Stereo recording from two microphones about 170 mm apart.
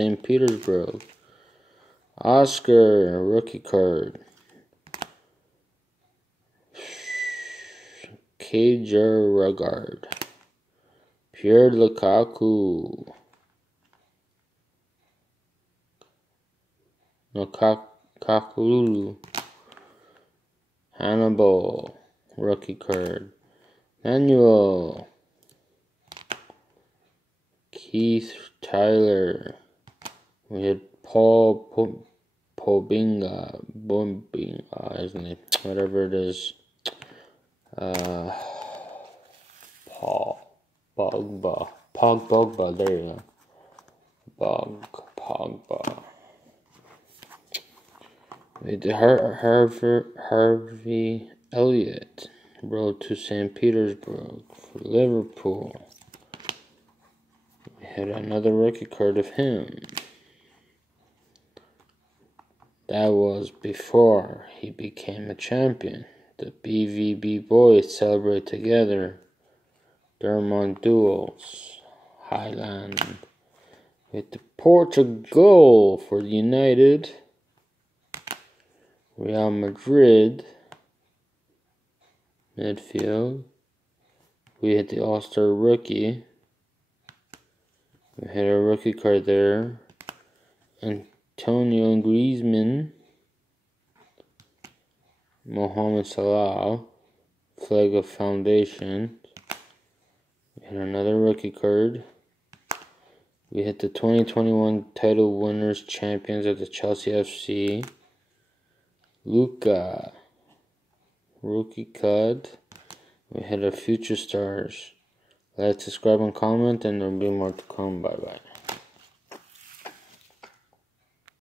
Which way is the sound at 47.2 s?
10° right (ahead or behind).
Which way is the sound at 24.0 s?
Centre (ahead or behind).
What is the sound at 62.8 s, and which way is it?
Speech, centre (ahead or behind).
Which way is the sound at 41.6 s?
50° left (ahead or behind).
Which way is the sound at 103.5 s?
Centre (ahead or behind).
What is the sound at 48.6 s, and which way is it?
Speech, 5° right (ahead or behind).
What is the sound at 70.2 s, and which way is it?
Speech, 5° right (ahead or behind).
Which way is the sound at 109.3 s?
Centre (ahead or behind).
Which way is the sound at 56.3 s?
30° right (ahead or behind).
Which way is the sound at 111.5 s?
Centre (ahead or behind).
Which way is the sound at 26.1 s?
30° right (ahead or behind).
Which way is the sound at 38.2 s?
5° left (ahead or behind).